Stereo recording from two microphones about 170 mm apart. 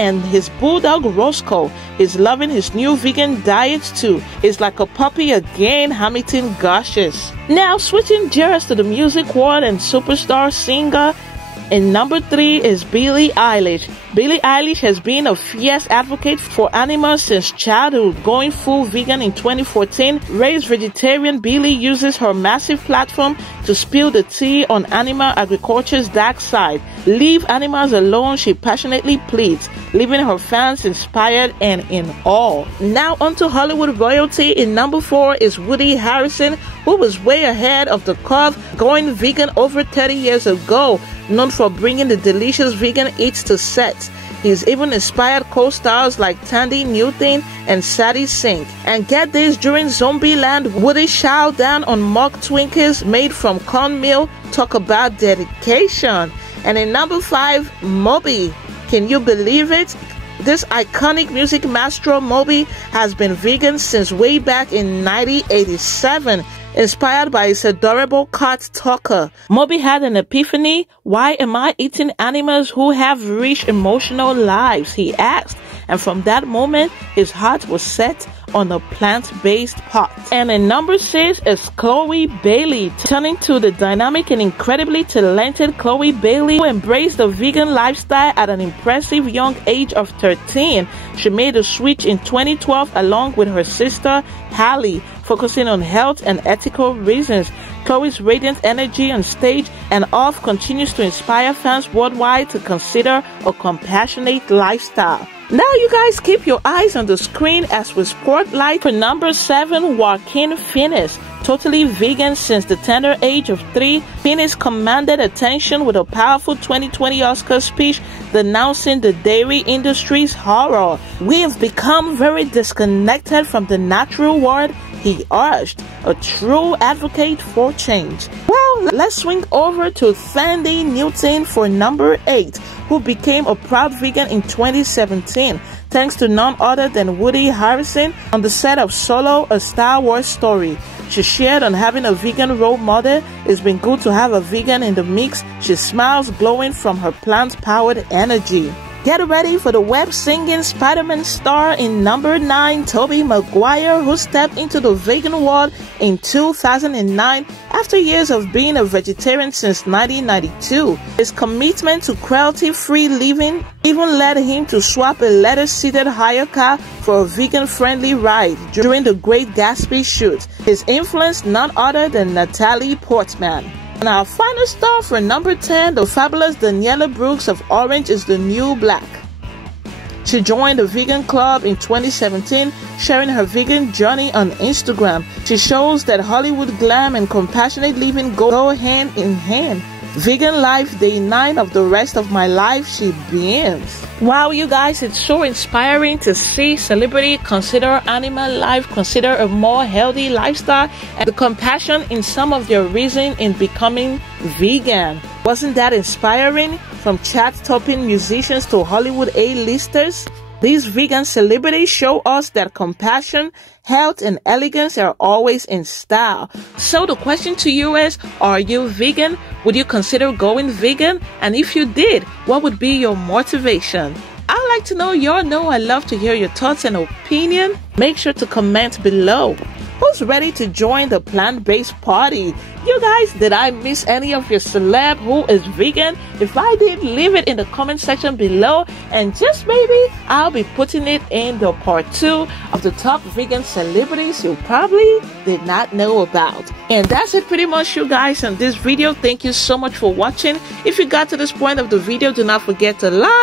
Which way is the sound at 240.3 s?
5° right (ahead or behind).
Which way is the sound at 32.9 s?
15° right (ahead or behind).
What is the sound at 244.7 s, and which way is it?
Speech, 10° right (ahead or behind).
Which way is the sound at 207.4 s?
20° right (ahead or behind).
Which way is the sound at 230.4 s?
15° right (ahead or behind).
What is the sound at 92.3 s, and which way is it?
Speech, 10° right (ahead or behind).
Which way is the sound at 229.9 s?
15° right (ahead or behind).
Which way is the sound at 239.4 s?
25° right (ahead or behind).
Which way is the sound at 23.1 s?
5° right (ahead or behind).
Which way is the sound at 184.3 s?
20° right (ahead or behind).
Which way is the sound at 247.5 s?
5° right (ahead or behind).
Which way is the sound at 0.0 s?
5° right (ahead or behind).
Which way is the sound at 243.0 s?
30° right (ahead or behind).